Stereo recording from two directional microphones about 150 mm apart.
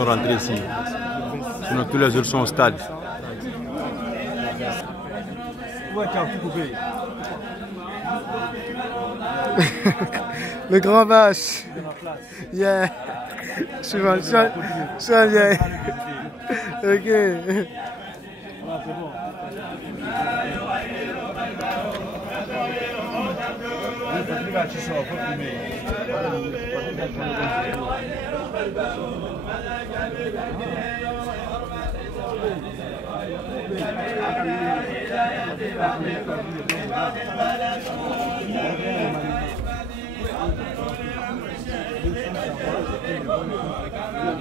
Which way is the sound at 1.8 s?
10° left (ahead or behind).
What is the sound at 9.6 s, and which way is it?
Speech, 10° right (ahead or behind).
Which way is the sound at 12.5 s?
5° right (ahead or behind).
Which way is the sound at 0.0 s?
15° left (ahead or behind).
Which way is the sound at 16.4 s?
5° left (ahead or behind).